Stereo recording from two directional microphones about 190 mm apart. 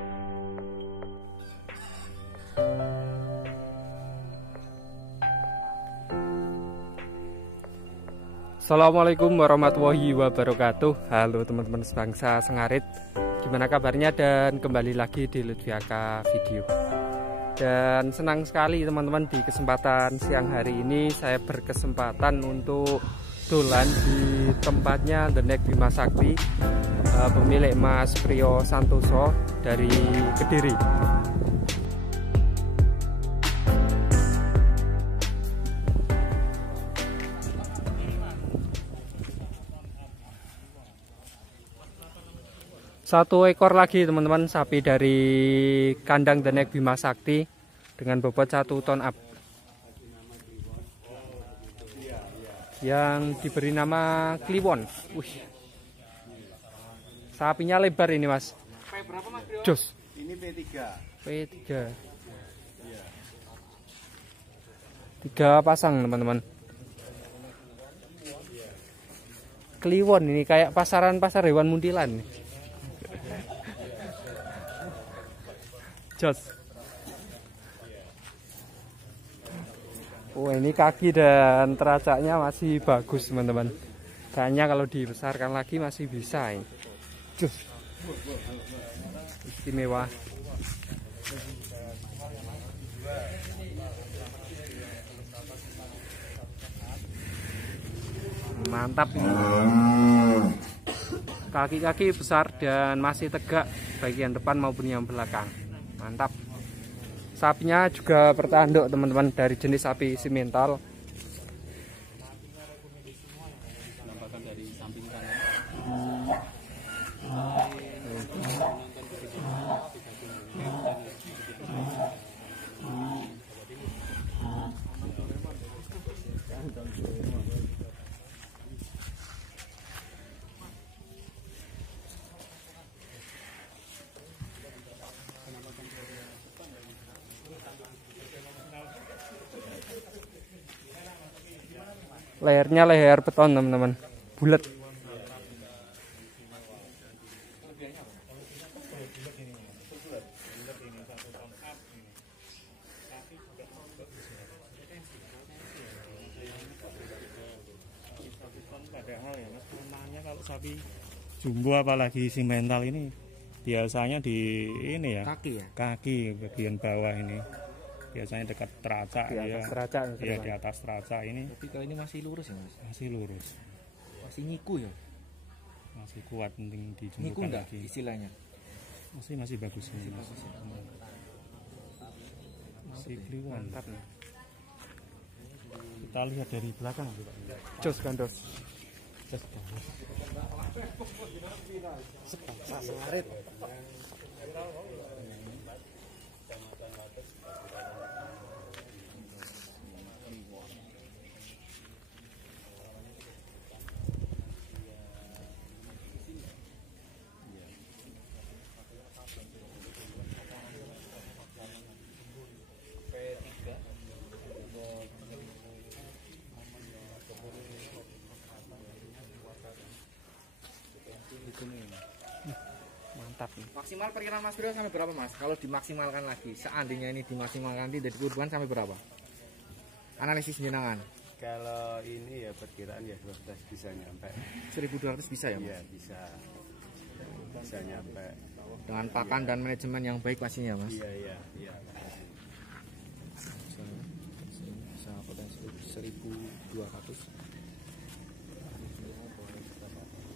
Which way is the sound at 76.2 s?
Centre (ahead or behind).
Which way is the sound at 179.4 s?
50° left (ahead or behind).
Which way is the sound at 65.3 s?
Centre (ahead or behind).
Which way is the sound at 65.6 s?
15° right (ahead or behind).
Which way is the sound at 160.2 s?
45° left (ahead or behind).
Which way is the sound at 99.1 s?
50° left (ahead or behind).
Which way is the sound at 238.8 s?
45° right (ahead or behind).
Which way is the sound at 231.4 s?
10° left (ahead or behind).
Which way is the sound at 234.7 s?
45° right (ahead or behind).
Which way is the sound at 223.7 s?
45° right (ahead or behind).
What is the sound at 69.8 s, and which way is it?
Speech, 10° right (ahead or behind).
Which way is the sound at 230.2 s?
45° right (ahead or behind).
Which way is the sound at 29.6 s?
Centre (ahead or behind).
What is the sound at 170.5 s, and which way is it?
Speech, 50° left (ahead or behind).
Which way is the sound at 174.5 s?
60° left (ahead or behind).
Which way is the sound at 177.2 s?
55° left (ahead or behind).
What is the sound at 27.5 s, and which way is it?
Speech, 5° right (ahead or behind).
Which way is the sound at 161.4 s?
50° left (ahead or behind).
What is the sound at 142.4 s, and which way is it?
Speech, 15° right (ahead or behind).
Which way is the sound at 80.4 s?
20° right (ahead or behind).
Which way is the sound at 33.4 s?
Centre (ahead or behind).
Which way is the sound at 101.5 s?
5° right (ahead or behind).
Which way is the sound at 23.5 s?
10° left (ahead or behind).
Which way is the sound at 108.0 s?
15° right (ahead or behind).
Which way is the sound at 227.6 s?
50° right (ahead or behind).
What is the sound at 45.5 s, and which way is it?
Speech, centre (ahead or behind).